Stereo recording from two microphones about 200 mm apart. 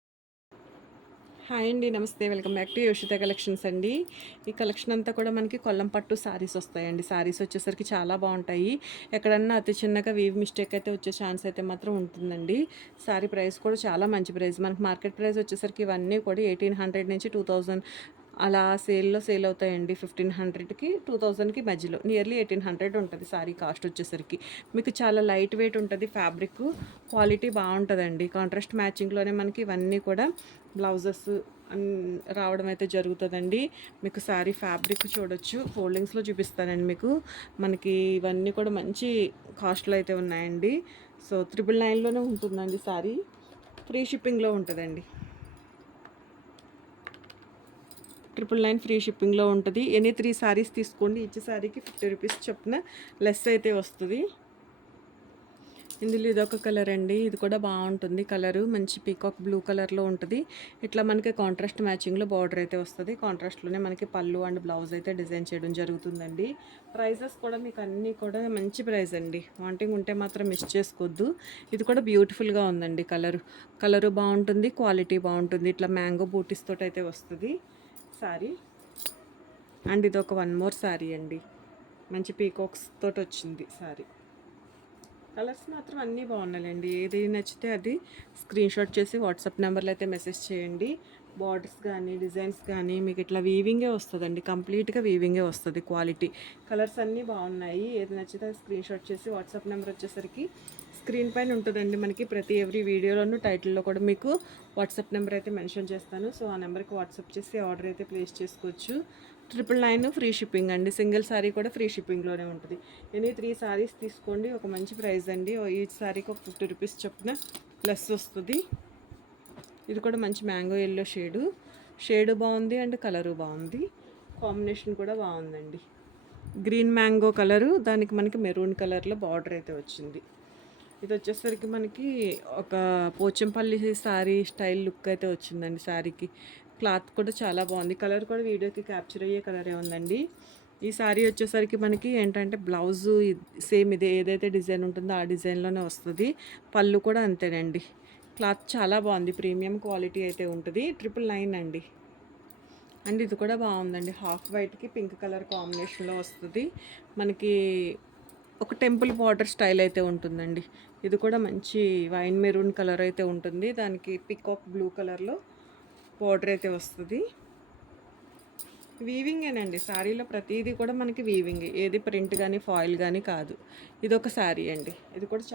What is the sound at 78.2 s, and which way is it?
Speech, 65° right (ahead or behind).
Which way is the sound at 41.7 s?
35° right (ahead or behind).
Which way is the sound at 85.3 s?
65° right (ahead or behind).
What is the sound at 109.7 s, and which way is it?
Speech, 65° right (ahead or behind).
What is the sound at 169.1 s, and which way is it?
Speech, 50° right (ahead or behind).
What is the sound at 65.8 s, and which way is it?
A woman's voice, 65° right (ahead or behind).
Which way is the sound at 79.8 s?
65° right (ahead or behind).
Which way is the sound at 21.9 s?
60° right (ahead or behind).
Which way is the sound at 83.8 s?
70° right (ahead or behind).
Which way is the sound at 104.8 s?
50° right (ahead or behind).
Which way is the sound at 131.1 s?
65° right (ahead or behind).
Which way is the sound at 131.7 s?
60° right (ahead or behind).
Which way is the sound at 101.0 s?
50° right (ahead or behind).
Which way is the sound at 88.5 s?
65° right (ahead or behind).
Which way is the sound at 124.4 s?
65° right (ahead or behind).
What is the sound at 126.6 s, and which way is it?
Speech, 55° right (ahead or behind).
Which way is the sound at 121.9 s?
55° right (ahead or behind).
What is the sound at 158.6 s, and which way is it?
Speech, 55° right (ahead or behind).